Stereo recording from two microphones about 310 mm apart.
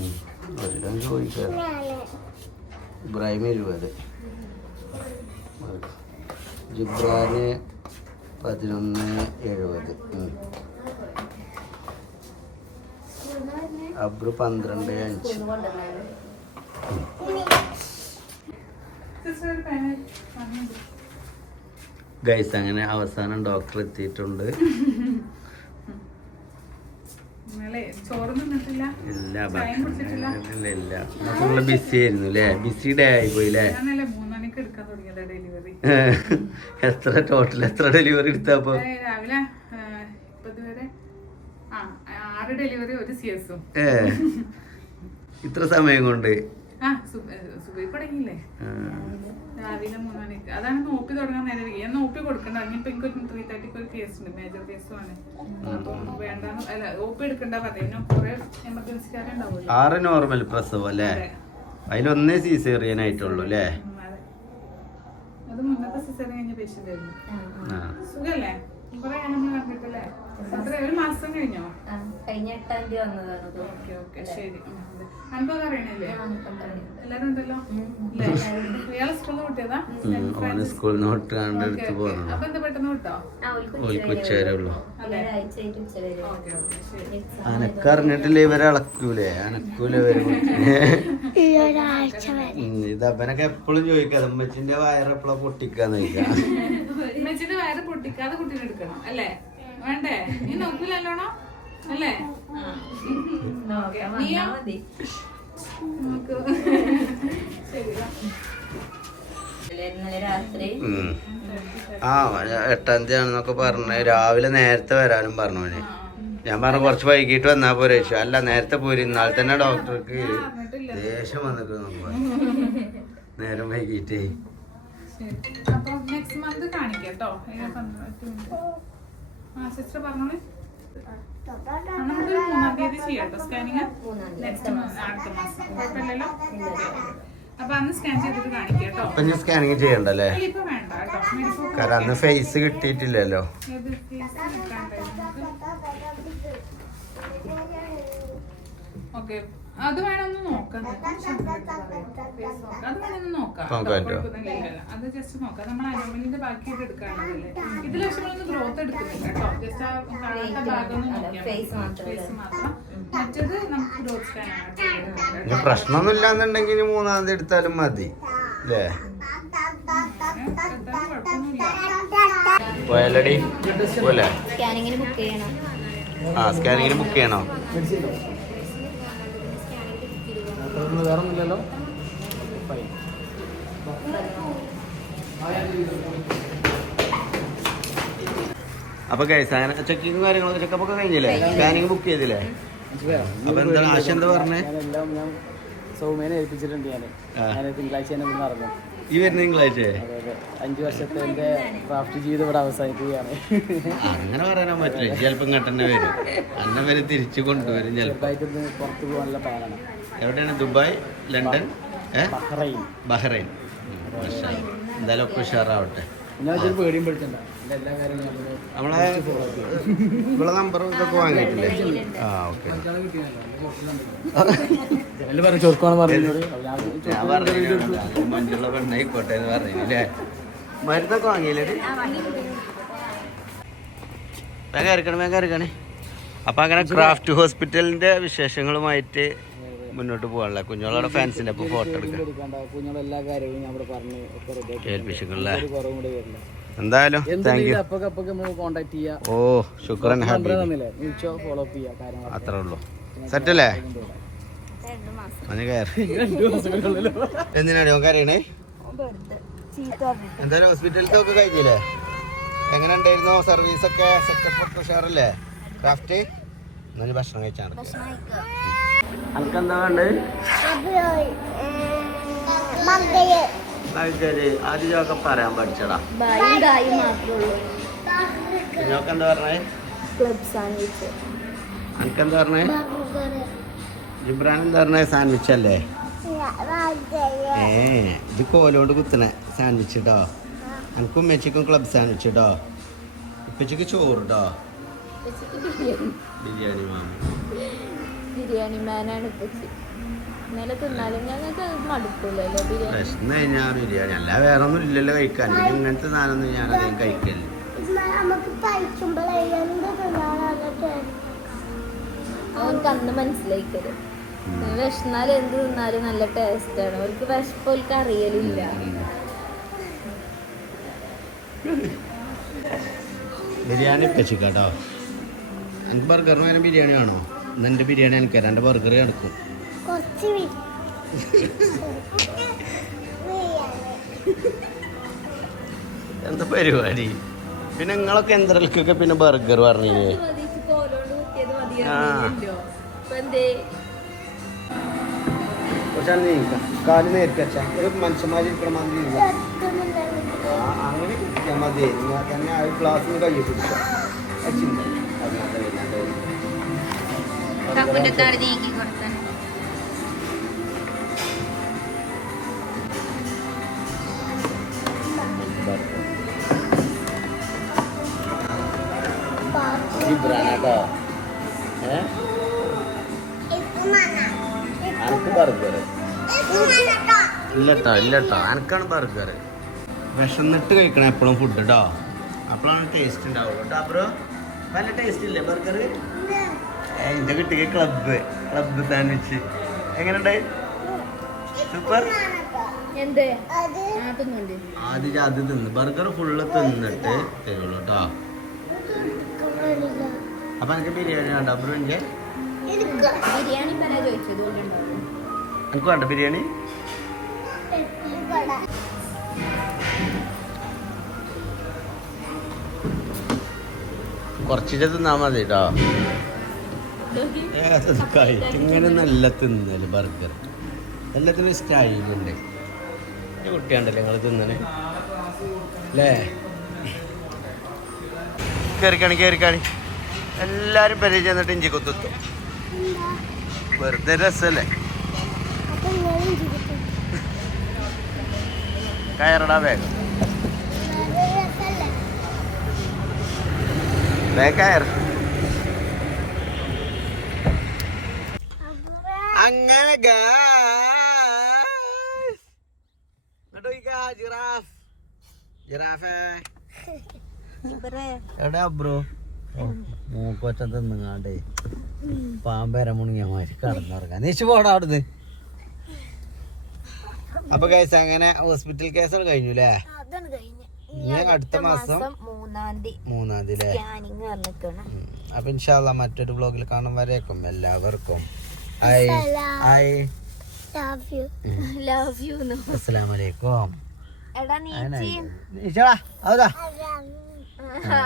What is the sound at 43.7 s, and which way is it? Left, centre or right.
Speech, centre.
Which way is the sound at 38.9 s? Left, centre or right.
Centre.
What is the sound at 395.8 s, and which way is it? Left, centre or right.
Speech, centre.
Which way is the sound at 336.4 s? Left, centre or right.
Centre.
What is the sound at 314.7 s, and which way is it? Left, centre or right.
A woman's voice, centre.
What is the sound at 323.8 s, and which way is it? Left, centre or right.
Speech, right.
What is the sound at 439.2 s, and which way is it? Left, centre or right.
Speech, centre.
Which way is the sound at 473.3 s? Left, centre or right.
Right.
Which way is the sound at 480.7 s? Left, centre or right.
Centre.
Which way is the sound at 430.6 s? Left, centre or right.
Centre.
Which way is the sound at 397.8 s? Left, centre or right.
Centre.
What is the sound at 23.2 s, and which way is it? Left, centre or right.
Speech, centre.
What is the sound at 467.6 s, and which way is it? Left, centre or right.
Speech, right.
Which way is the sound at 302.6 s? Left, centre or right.
Centre.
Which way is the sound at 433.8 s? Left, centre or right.
Centre.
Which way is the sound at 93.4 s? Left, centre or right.
Right.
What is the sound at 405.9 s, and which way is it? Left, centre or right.
Speech, centre.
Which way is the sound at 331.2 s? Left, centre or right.
Right.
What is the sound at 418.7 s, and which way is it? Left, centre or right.
Speech, centre.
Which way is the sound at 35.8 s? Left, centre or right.
Centre.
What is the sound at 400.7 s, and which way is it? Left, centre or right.
Speech, centre.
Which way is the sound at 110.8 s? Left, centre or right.
Centre.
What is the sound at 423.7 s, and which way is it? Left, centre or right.
Speech, left.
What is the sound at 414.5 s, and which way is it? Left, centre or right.
A man's voice, centre.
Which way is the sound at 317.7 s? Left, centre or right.
Centre.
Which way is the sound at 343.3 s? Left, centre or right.
Centre.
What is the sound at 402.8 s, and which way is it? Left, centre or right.
A child's voice, right.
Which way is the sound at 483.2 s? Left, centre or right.
Right.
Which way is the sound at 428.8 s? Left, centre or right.
Centre.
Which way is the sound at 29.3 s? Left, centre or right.
Centre.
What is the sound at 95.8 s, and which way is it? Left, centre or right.
Speech, centre.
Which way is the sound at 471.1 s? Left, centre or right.
Right.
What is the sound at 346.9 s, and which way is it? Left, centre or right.
Speech, centre.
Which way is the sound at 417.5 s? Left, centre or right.
Right.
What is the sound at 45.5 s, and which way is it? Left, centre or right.
Speech, centre.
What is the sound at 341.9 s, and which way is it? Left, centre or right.
Speech, centre.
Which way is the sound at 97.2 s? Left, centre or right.
Centre.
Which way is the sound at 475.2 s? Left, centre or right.
Right.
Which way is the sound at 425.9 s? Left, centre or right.
Left.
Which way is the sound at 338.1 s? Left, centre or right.
Centre.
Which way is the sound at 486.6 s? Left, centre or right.
Centre.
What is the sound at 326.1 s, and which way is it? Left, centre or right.
A man's voice, right.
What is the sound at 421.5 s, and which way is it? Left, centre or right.
Speech, centre.